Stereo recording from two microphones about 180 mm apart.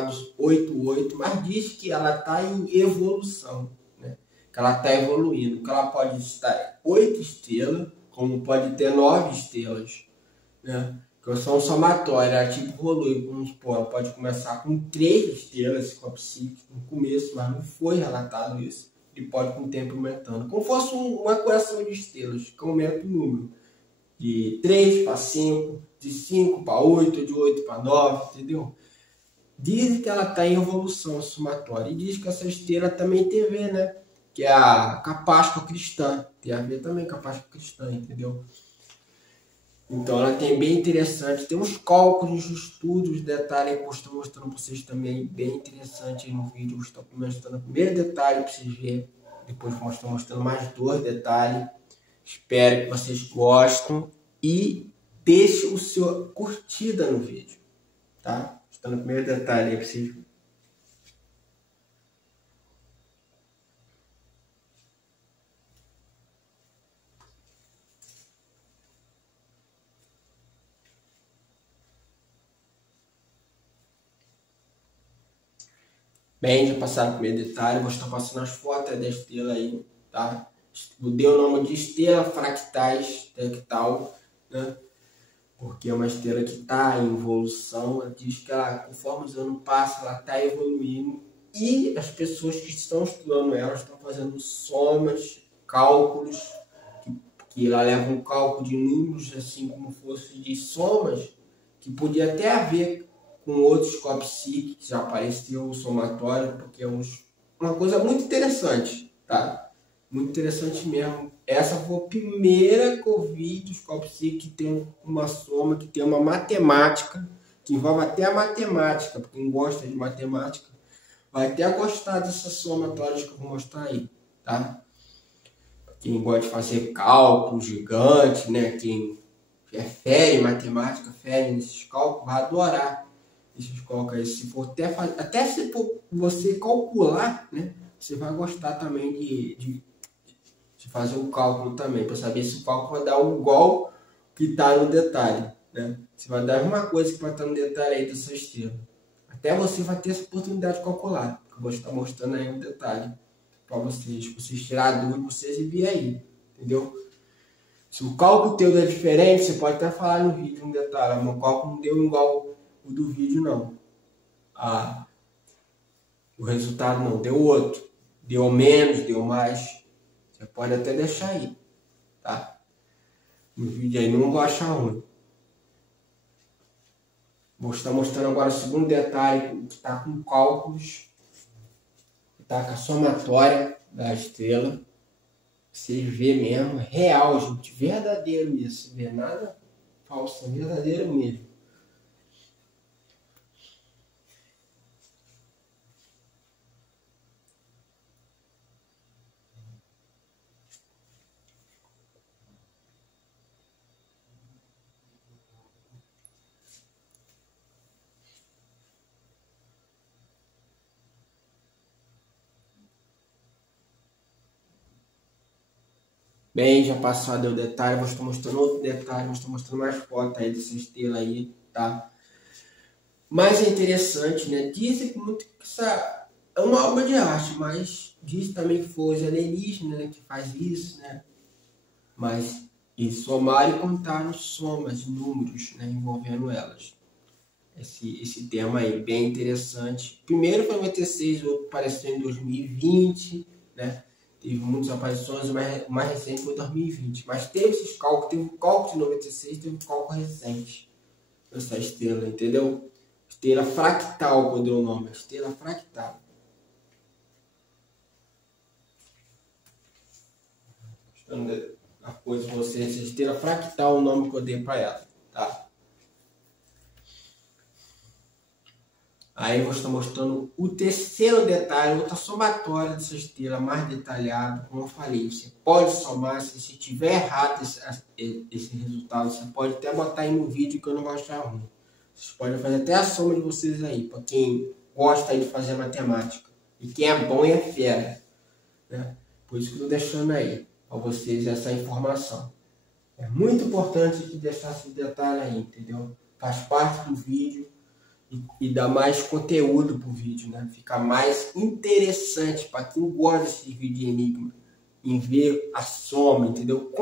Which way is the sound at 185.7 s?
40° right (ahead or behind).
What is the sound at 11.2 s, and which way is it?
Speech, 10° right (ahead or behind).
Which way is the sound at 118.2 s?
5° left (ahead or behind).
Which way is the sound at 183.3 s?
45° right (ahead or behind).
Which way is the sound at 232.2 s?
10° left (ahead or behind).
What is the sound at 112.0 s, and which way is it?
Speech, 10° right (ahead or behind).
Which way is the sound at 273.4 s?
5° right (ahead or behind).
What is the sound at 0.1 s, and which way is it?
Speech, 5° right (ahead or behind).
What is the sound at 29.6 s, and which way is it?
Speech, 10° left (ahead or behind).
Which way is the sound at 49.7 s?
10° right (ahead or behind).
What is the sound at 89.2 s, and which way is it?
Speech, 5° right (ahead or behind).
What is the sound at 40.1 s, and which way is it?
Speech, 5° left (ahead or behind).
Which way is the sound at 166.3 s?
10° right (ahead or behind).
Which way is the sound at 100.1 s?
10° right (ahead or behind).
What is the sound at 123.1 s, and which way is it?
Speech, centre (ahead or behind).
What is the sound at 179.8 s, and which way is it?
A man's voice, 10° right (ahead or behind).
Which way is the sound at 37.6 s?
15° right (ahead or behind).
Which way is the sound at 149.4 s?
10° right (ahead or behind).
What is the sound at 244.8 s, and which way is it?
Speech, 10° right (ahead or behind).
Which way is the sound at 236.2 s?
5° right (ahead or behind).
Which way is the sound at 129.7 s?
5° right (ahead or behind).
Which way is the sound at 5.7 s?
10° right (ahead or behind).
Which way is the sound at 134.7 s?
5° left (ahead or behind).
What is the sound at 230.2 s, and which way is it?
A man's voice, 5° right (ahead or behind).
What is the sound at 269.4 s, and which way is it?
Speech, 10° right (ahead or behind).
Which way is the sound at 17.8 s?
10° right (ahead or behind).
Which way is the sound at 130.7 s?
5° right (ahead or behind).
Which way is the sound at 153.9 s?
Centre (ahead or behind).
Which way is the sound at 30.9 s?
5° right (ahead or behind).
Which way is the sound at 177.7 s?
10° right (ahead or behind).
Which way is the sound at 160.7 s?
10° right (ahead or behind).